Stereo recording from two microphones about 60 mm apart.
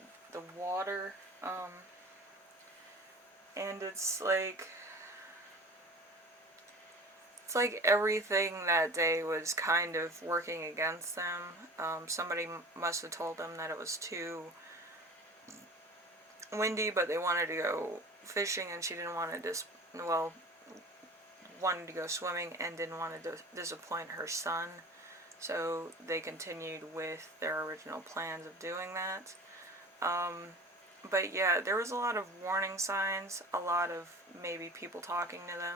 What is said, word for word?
the water, um, and it's like, it's like everything that day was kind of working against them. Um, somebody must have told them that it was too windy, but they wanted to go fishing, and she didn't want to dis- well, wanted to go swimming and didn't want to dis- disappoint her son. So they continued with their original plans of doing that. Um, but yeah, there was a lot of warning signs, a lot of maybe people talking to them.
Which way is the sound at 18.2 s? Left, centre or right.
Right.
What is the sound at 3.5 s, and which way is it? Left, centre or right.
Speech, right.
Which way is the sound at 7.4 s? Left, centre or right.
Right.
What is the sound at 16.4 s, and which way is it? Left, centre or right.
Speech, right.